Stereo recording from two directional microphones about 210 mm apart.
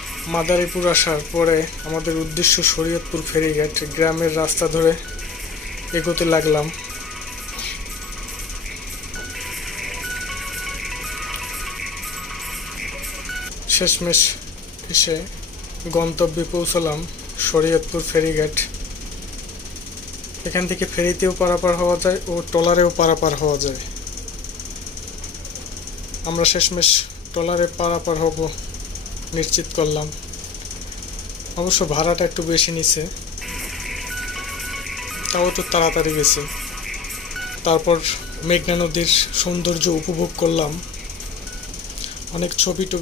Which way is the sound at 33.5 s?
Centre (ahead or behind).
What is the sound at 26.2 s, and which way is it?
Speech, 30° left (ahead or behind).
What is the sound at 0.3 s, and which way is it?
Speech, 5° left (ahead or behind).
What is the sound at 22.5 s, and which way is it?
Speech, 30° left (ahead or behind).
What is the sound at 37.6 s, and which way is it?
Speech, 30° left (ahead or behind).